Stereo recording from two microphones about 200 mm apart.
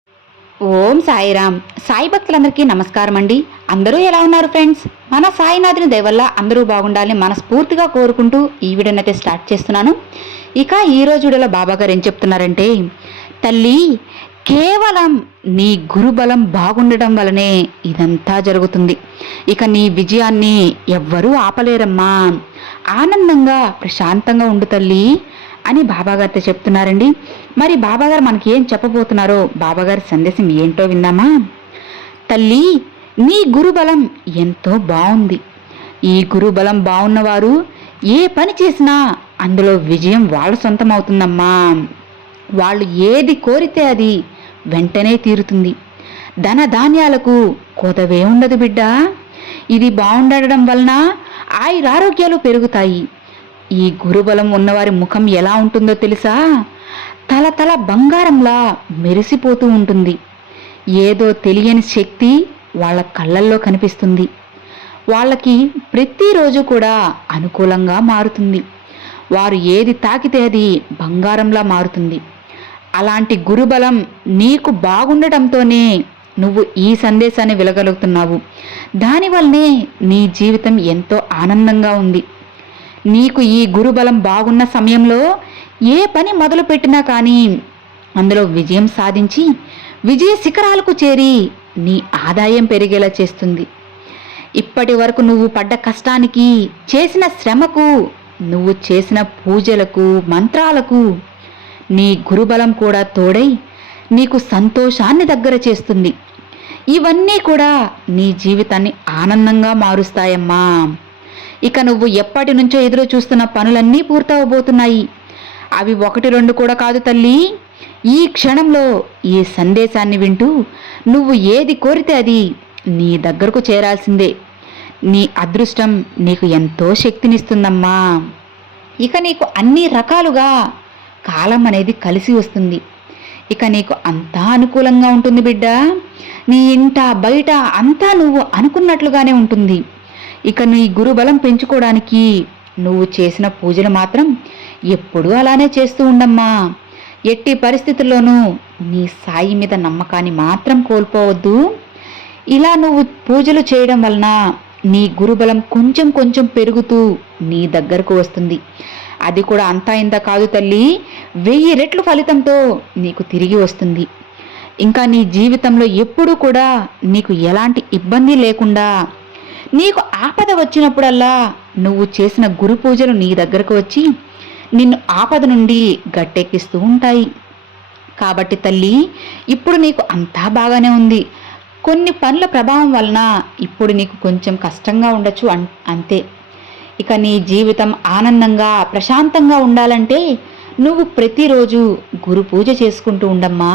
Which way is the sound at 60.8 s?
50° right (ahead or behind).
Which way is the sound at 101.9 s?
50° right (ahead or behind).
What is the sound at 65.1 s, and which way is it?
A woman's voice, 50° right (ahead or behind).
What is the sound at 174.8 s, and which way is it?
Speech, 30° right (ahead or behind).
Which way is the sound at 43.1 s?
50° right (ahead or behind).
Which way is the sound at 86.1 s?
50° right (ahead or behind).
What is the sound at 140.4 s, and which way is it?
A woman's voice, 55° right (ahead or behind).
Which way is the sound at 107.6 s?
50° right (ahead or behind).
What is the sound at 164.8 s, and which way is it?
A woman's voice, 55° right (ahead or behind).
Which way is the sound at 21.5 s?
50° right (ahead or behind).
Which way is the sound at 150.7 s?
40° right (ahead or behind).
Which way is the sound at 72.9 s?
55° right (ahead or behind).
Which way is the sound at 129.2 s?
40° right (ahead or behind).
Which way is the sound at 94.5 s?
55° right (ahead or behind).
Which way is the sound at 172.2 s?
50° right (ahead or behind).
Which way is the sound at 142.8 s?
40° right (ahead or behind).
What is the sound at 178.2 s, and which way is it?
Speech, 45° right (ahead or behind).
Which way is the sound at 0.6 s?
40° right (ahead or behind).